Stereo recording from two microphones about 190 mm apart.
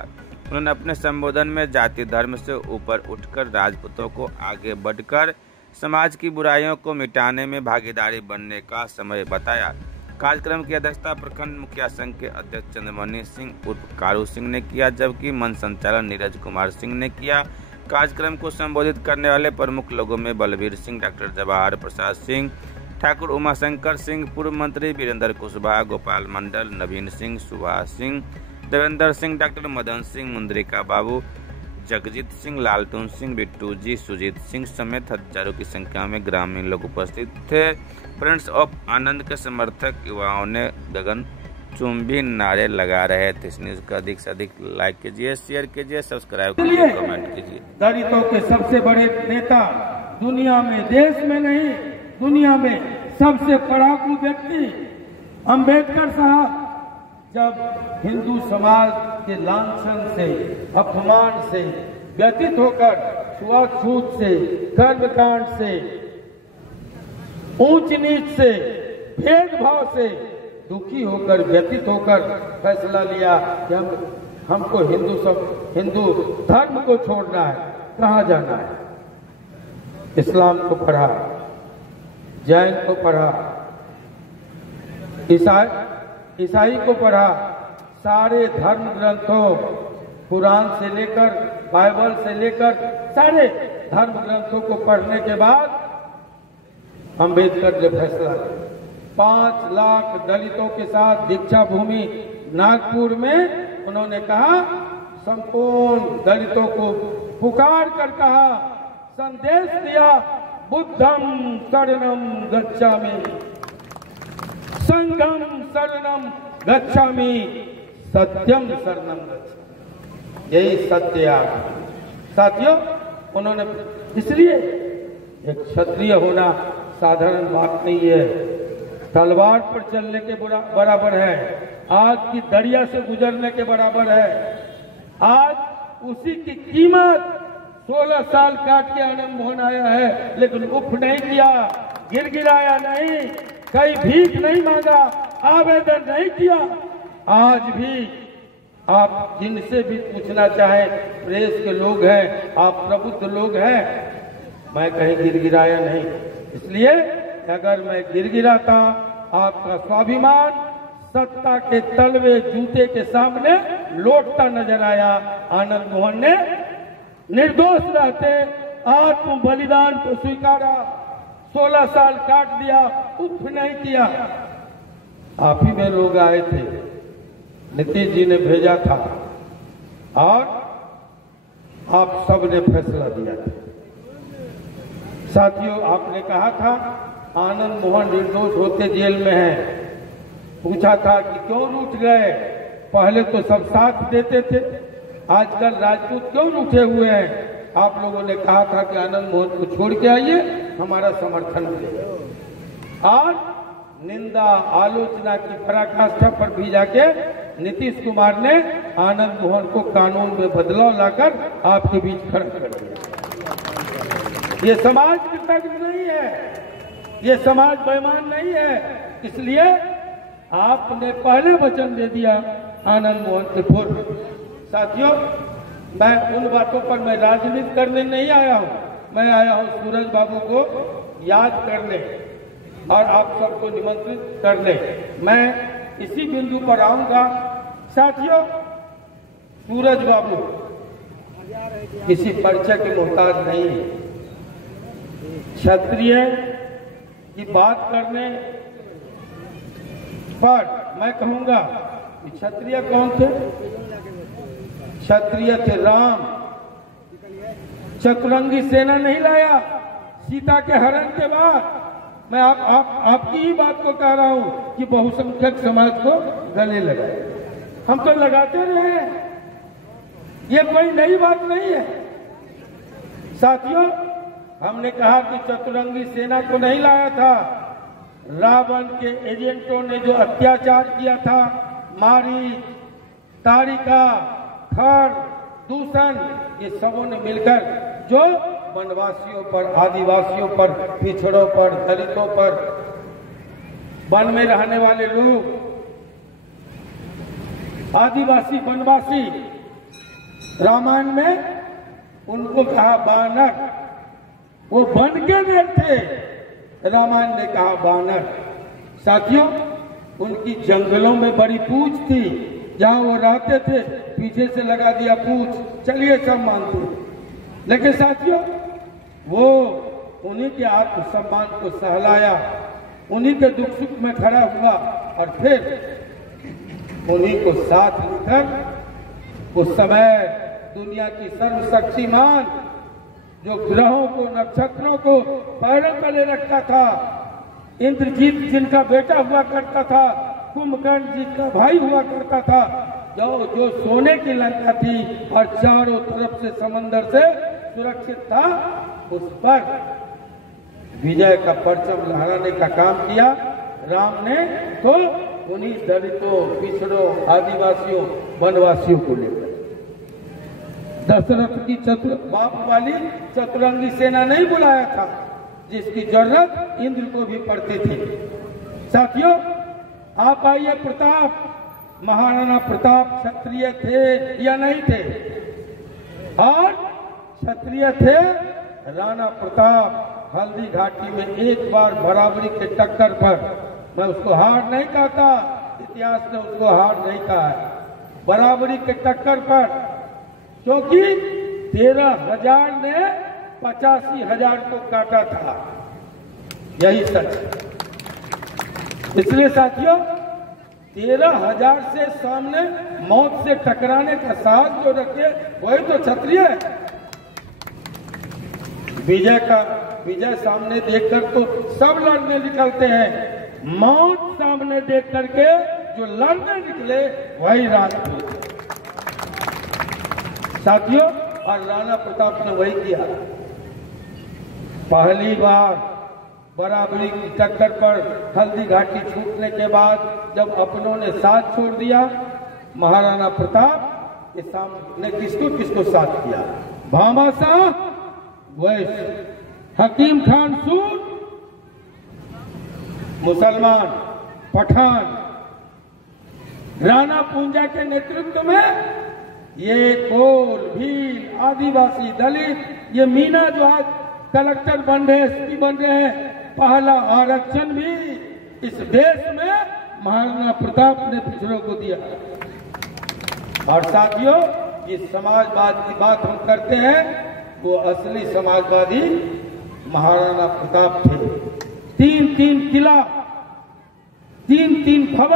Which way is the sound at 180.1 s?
55° right (ahead or behind).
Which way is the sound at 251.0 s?
55° right (ahead or behind).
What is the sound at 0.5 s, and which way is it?
A man's voice, 20° right (ahead or behind).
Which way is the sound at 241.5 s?
45° right (ahead or behind).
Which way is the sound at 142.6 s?
50° right (ahead or behind).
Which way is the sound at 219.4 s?
55° right (ahead or behind).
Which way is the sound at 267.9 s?
55° right (ahead or behind).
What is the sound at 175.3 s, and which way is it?
A man's voice, 55° right (ahead or behind).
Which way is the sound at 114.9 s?
55° right (ahead or behind).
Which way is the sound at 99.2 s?
60° right (ahead or behind).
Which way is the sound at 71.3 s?
55° right (ahead or behind).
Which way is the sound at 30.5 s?
25° right (ahead or behind).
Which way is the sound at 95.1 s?
60° right (ahead or behind).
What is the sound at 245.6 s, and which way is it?
A man's voice, 55° right (ahead or behind).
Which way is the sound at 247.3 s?
50° right (ahead or behind).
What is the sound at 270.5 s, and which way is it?
A man's voice, 65° right (ahead or behind).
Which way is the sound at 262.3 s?
45° right (ahead or behind).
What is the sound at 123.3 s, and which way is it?
A man's voice, 55° right (ahead or behind).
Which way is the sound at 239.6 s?
60° right (ahead or behind).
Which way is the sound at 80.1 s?
55° right (ahead or behind).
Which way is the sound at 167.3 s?
55° right (ahead or behind).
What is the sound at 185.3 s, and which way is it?
A man's voice, 60° right (ahead or behind).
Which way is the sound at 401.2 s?
60° right (ahead or behind).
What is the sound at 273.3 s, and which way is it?
A man's voice, 45° right (ahead or behind).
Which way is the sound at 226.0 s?
60° right (ahead or behind).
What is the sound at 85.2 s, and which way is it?
A man's voice, 60° right (ahead or behind).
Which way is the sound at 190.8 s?
55° right (ahead or behind).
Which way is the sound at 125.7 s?
55° right (ahead or behind).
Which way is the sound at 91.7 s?
55° right (ahead or behind).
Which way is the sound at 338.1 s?
50° right (ahead or behind).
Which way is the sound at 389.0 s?
55° right (ahead or behind).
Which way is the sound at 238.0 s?
45° right (ahead or behind).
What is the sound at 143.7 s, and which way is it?
A man's voice, 55° right (ahead or behind).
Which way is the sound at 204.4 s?
55° right (ahead or behind).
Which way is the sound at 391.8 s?
55° right (ahead or behind).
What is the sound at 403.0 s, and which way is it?
A man's voice, 60° right (ahead or behind).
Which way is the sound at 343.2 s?
50° right (ahead or behind).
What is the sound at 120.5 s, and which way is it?
A man's voice, 60° right (ahead or behind).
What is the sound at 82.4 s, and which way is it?
A man's voice, 55° right (ahead or behind).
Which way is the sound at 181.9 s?
55° right (ahead or behind).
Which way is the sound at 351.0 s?
55° right (ahead or behind).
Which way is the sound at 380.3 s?
55° right (ahead or behind).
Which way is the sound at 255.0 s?
50° right (ahead or behind).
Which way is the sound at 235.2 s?
60° right (ahead or behind).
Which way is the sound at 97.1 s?
60° right (ahead or behind).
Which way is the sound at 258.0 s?
55° right (ahead or behind).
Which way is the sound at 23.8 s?
25° right (ahead or behind).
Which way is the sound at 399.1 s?
55° right (ahead or behind).